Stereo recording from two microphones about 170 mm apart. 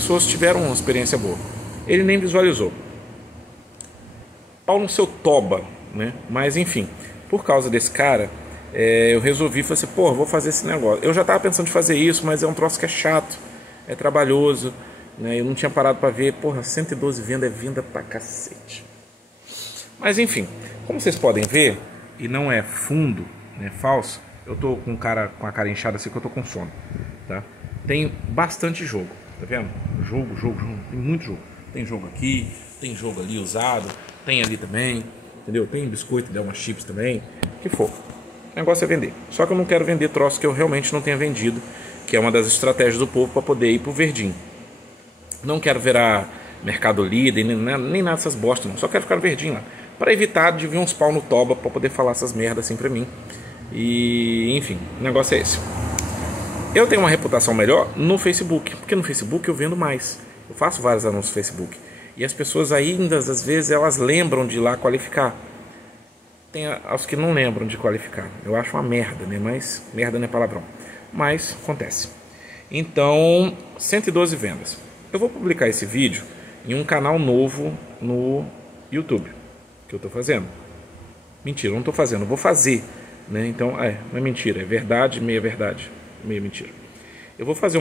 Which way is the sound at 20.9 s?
15° right (ahead or behind).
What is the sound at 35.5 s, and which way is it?
Speech, 45° left (ahead or behind).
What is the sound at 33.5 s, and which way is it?
Speech, 25° left (ahead or behind).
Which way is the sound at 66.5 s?
10° right (ahead or behind).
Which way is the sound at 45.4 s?
10° right (ahead or behind).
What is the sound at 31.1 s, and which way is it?
Speech, 10° left (ahead or behind).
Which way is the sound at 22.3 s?
15° right (ahead or behind).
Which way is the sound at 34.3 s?
10° left (ahead or behind).